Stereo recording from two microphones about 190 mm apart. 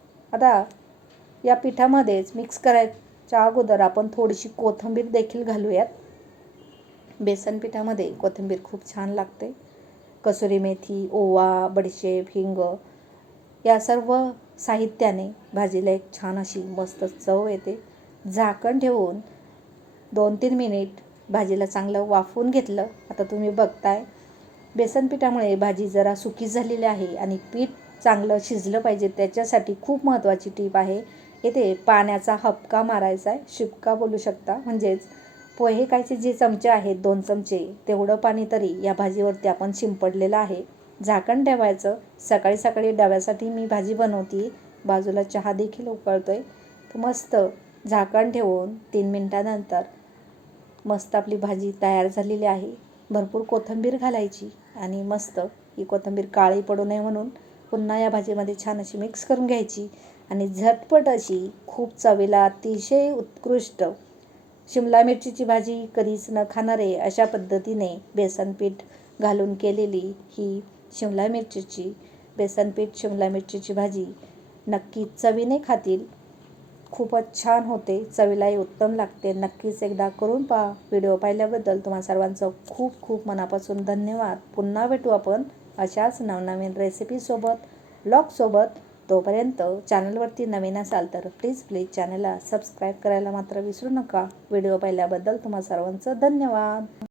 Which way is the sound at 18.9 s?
40° right (ahead or behind).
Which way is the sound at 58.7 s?
45° right (ahead or behind).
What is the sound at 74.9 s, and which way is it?
Speech, centre (ahead or behind).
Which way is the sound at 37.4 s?
5° right (ahead or behind).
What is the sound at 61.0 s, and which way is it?
Speech, centre (ahead or behind).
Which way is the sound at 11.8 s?
5° right (ahead or behind).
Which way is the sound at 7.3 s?
Centre (ahead or behind).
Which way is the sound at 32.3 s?
40° right (ahead or behind).